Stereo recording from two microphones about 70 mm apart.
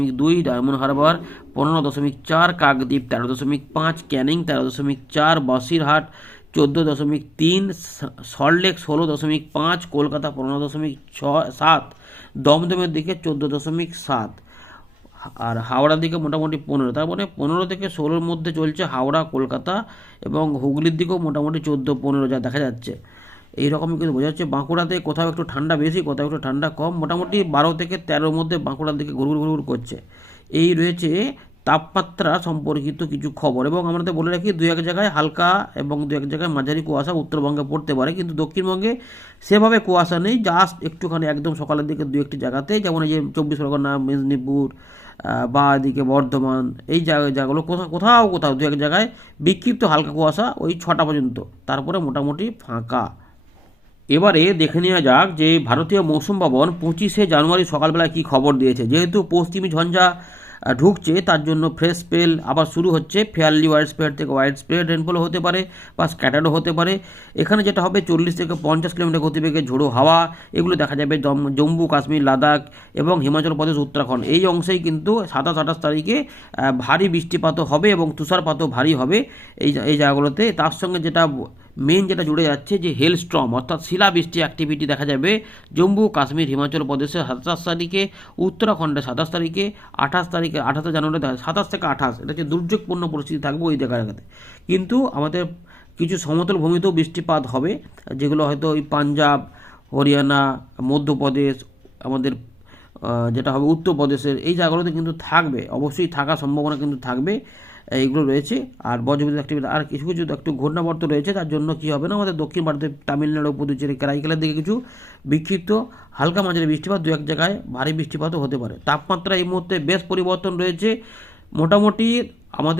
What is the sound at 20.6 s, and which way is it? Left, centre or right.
A man's voice, left.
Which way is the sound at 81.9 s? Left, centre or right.
Left.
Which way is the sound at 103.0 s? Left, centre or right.
Left.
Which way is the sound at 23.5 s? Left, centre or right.
Left.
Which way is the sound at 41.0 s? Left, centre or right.
Left.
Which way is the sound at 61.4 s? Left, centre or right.
Left.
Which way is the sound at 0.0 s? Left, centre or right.
Left.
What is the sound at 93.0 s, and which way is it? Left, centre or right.
Speech, left.